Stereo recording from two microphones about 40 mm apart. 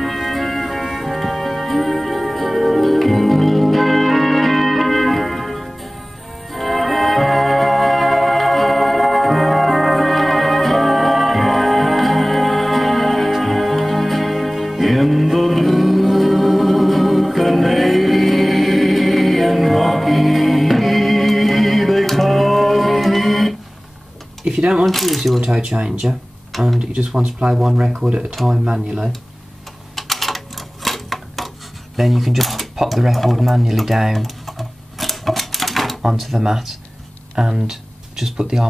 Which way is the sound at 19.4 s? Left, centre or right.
Centre.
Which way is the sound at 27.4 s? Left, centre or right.
Centre.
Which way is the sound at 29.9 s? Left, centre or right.
Centre.